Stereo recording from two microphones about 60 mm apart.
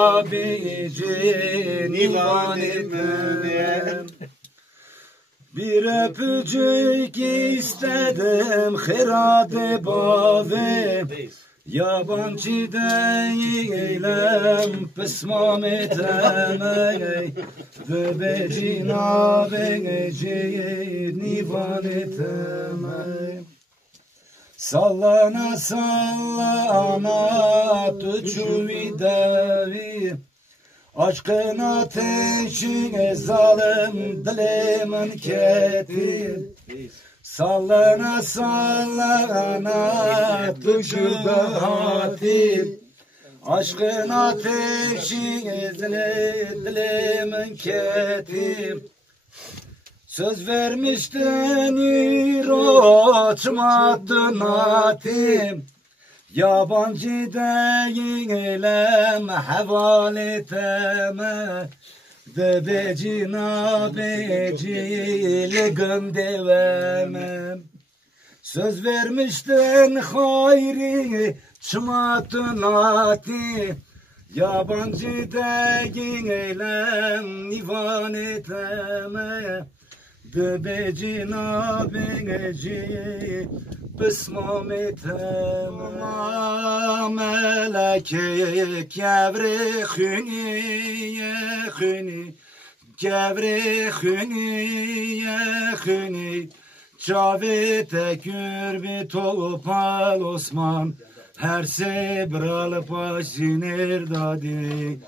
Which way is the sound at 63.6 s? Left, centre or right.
Centre.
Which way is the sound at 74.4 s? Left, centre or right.
Right.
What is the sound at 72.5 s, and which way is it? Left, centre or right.
Male singing, right.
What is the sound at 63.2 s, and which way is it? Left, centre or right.
Mantra, centre.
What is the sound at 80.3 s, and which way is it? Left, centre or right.
Male singing, right.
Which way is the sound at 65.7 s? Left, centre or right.
Right.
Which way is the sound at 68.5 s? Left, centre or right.
Right.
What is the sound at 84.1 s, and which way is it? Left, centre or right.
Music, right.